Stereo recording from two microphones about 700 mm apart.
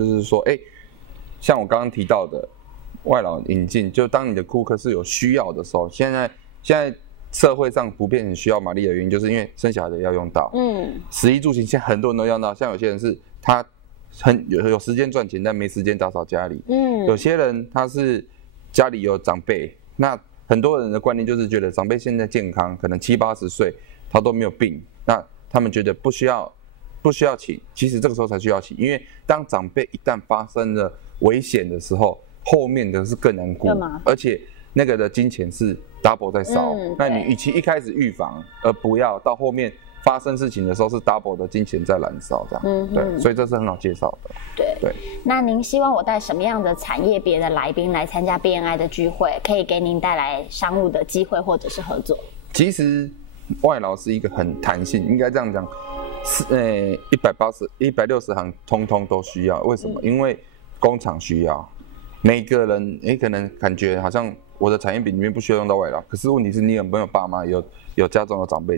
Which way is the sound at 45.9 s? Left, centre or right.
Left.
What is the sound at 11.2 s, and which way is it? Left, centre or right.
Speech, right.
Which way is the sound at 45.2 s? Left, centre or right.
Left.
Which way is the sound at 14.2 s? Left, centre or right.
Right.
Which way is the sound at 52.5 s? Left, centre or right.
Right.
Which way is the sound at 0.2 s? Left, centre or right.
Right.